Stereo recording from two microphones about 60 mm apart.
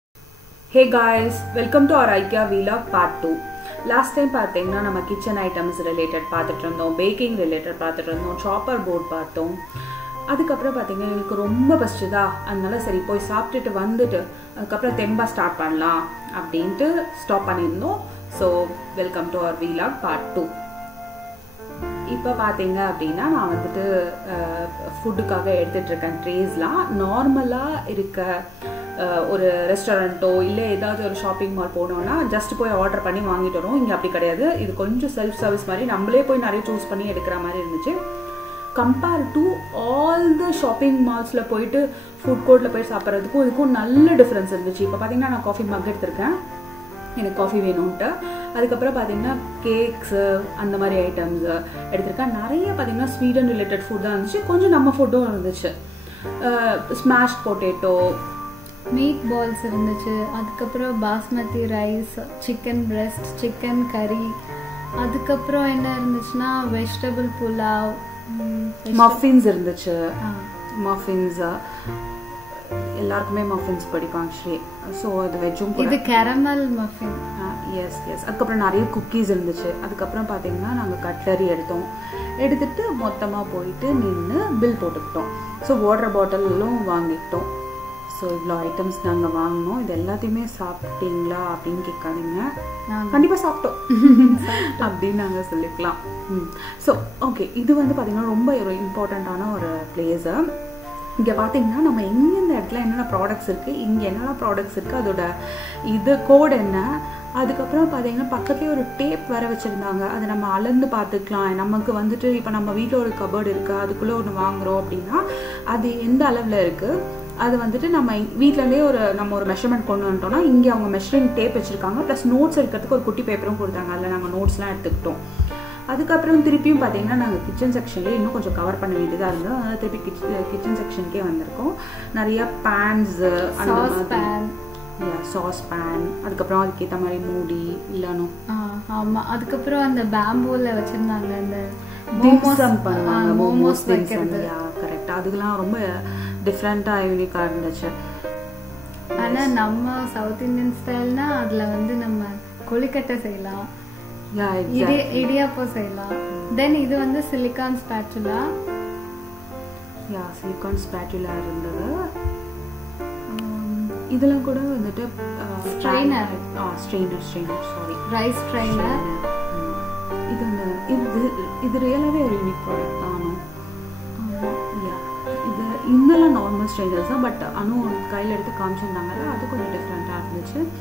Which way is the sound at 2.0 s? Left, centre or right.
Right.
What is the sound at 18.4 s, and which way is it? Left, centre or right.
Speech, right.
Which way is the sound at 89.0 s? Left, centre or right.
Centre.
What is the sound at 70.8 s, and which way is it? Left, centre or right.
Speech, centre.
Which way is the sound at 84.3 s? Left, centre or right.
Centre.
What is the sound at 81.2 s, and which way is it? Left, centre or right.
A woman's voice, right.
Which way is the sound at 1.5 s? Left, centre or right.
Right.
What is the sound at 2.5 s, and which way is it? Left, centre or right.
Speech, right.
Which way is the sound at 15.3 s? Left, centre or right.
Right.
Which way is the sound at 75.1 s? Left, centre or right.
Centre.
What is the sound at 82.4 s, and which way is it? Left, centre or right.
Speech, centre.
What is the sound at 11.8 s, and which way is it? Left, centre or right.
Speech, right.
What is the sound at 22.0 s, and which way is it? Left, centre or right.
Speech, right.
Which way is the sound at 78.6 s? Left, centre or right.
Right.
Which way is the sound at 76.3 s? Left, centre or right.
Left.